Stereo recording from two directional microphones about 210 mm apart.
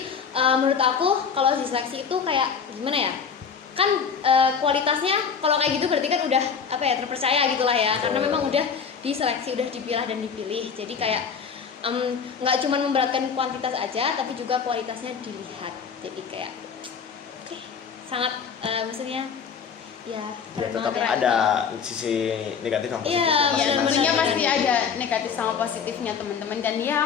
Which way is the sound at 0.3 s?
25° right (ahead or behind).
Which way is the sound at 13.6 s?
25° right (ahead or behind).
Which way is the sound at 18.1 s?
25° right (ahead or behind).